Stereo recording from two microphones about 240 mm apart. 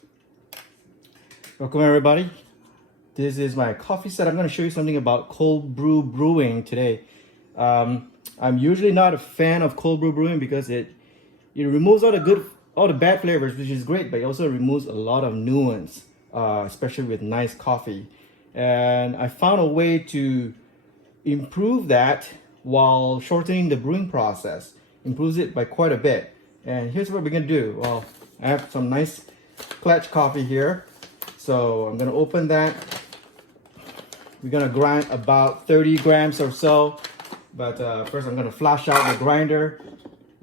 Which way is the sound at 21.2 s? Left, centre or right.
Left.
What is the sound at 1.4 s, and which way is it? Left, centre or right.
Speech, left.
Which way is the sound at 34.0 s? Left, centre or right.
Left.